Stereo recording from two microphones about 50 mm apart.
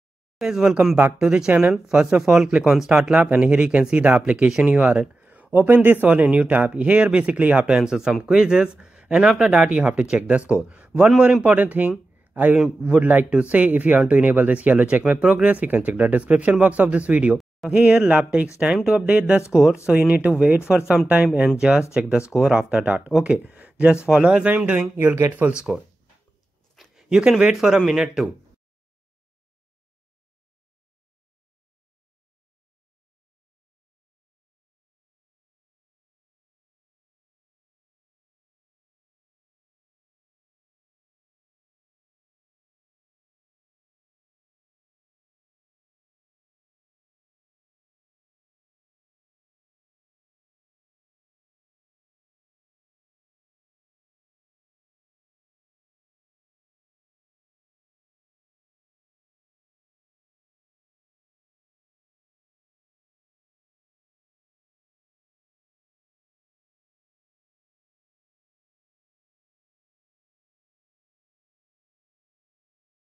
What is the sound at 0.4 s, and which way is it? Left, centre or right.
Speech, centre.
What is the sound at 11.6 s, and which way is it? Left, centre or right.
Speech, right.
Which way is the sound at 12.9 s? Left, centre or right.
Right.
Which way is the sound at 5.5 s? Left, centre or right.
Right.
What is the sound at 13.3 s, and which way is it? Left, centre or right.
Speech, right.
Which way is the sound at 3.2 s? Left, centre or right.
Right.